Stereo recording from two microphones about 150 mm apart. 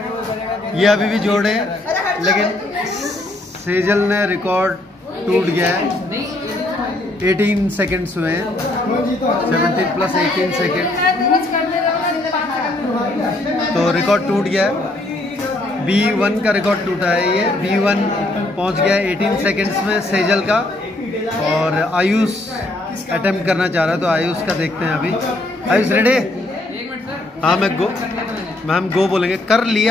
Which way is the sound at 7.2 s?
15° right (ahead or behind).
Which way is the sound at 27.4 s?
5° left (ahead or behind).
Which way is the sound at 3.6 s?
15° right (ahead or behind).